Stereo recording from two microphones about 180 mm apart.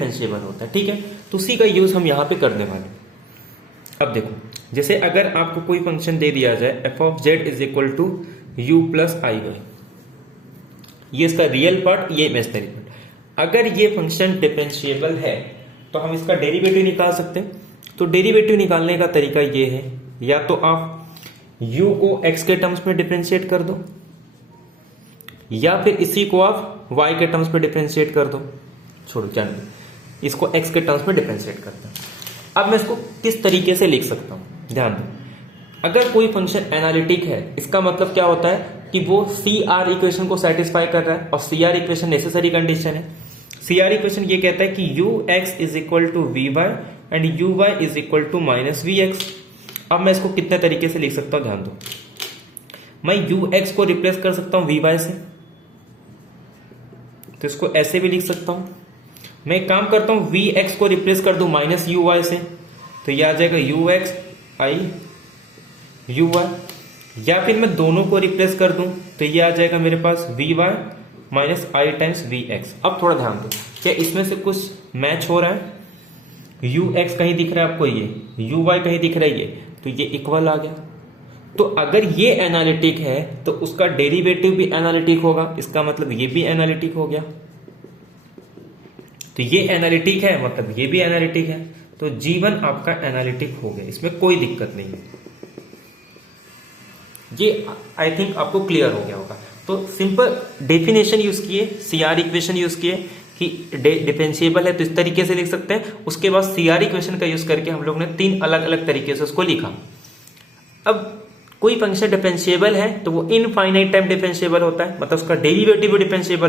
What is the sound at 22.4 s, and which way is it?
A man's voice, 35° right (ahead or behind).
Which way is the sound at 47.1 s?
45° right (ahead or behind).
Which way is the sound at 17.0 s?
45° right (ahead or behind).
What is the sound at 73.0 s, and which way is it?
A man's voice, 20° right (ahead or behind).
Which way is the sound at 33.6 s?
45° right (ahead or behind).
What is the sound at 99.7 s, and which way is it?
Speech, 10° right (ahead or behind).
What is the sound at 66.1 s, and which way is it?
A man's voice, 40° right (ahead or behind).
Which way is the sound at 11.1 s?
40° right (ahead or behind).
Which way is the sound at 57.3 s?
45° right (ahead or behind).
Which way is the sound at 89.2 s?
45° right (ahead or behind).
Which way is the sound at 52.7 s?
40° right (ahead or behind).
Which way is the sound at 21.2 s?
60° right (ahead or behind).